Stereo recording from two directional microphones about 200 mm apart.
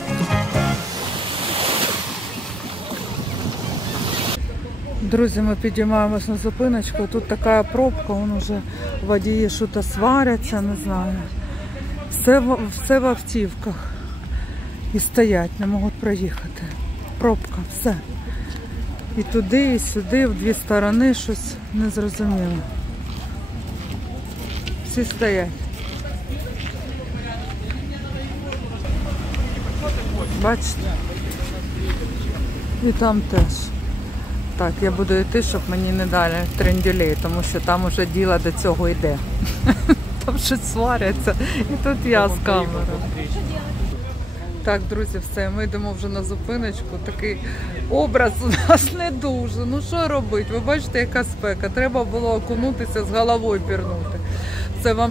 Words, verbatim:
Друзі, ми підіймаємось на зупиночку. Тут така пробка, вон уже водії щось сваряться, не знаю. Все, все в автівках. І стоять, не можуть проїхати. Пробка, все. І туди, і сюди, в дві сторони щось незрозуміло. Всі стоять. Бачите? І там теж. Так, я буду йти, щоб мені не дали трендюлей, тому що там уже діло до цього йде. Там щось сваряться. І тут я з камерою. Так, друзі, все, ми йдемо вже на зупиночку. Такий образ у нас не дуже. Ну що робити? Ви бачите, яка спека. Треба було окунутися, з головою пірнути. Це вам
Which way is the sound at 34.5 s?
10° left (ahead or behind).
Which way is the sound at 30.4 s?
15° left (ahead or behind).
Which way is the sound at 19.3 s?
10° left (ahead or behind).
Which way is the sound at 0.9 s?
25° right (ahead or behind).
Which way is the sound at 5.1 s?
5° left (ahead or behind).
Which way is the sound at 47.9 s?
5° left (ahead or behind).